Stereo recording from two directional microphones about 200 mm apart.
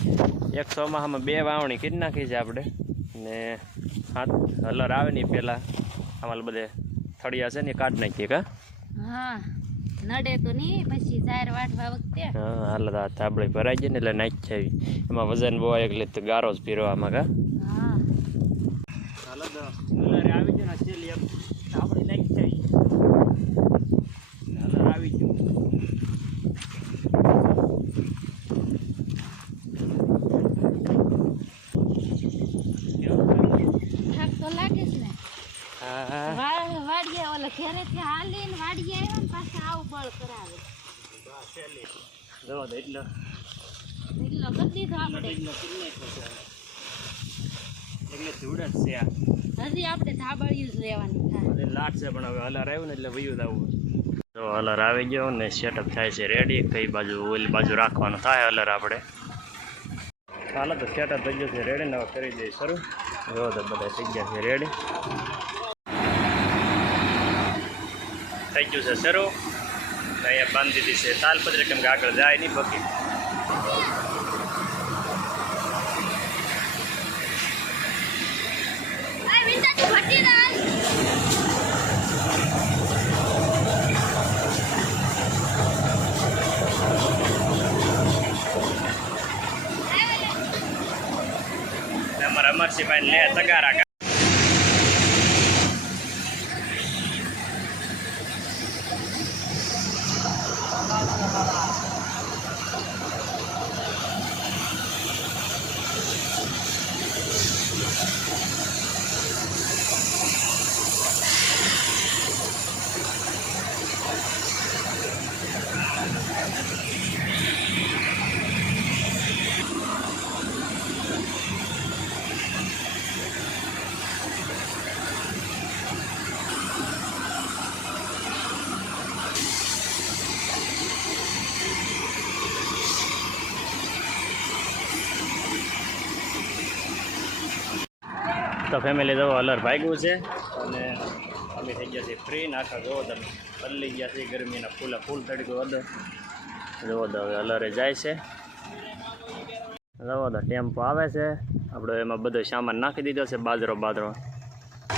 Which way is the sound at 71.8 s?
10° left (ahead or behind).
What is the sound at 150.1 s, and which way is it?
Speech, 10° right (ahead or behind).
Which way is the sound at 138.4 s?
Centre (ahead or behind).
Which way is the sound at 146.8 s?
10° right (ahead or behind).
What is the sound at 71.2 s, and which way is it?
Speech, centre (ahead or behind).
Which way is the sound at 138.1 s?
15° right (ahead or behind).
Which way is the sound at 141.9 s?
5° left (ahead or behind).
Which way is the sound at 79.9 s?
25° left (ahead or behind).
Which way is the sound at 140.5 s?
25° left (ahead or behind).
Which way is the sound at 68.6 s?
Centre (ahead or behind).